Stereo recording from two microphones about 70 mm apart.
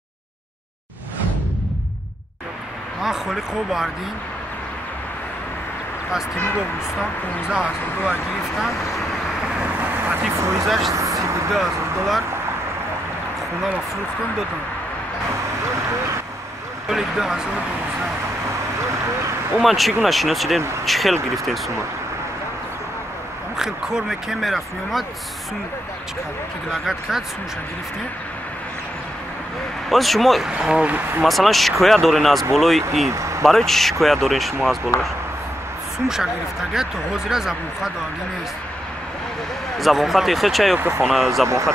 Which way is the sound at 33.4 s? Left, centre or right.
Centre.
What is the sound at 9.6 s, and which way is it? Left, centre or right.
Vehicle, right.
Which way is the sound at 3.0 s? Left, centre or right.
Centre.